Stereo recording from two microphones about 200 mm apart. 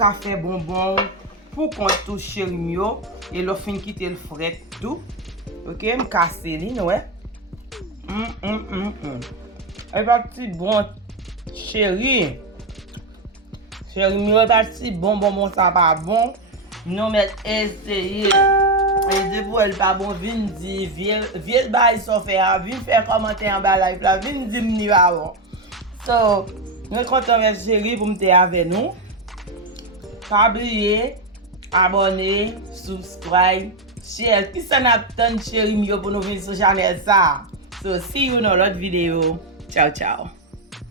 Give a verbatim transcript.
café bonbon pour compte tout chéri mio et le fin quitter le fret tout. OK, me casser li, ouais. Hum hum hum hum. Et parti bon chéri. Chéri mio parti bon bonbon ça pas bon. Non mais essayer. Et de pour elle pas bon vinn di vieux bail so faire, vinn faire commentaire en bas live là, vinn di m'ni va bon. So, nous content mes chéri pour m'être avec nous. Pas oublier abonner, subscribe, share. Qui ça n'attend chéri mio pour nous venir sur channel ça. So, see you in another video. Ciao ciao.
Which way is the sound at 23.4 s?
20° right (ahead or behind).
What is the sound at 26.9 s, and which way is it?
Speech, 20° right (ahead or behind).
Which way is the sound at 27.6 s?
35° right (ahead or behind).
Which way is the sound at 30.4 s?
25° right (ahead or behind).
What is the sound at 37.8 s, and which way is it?
Speech, 30° right (ahead or behind).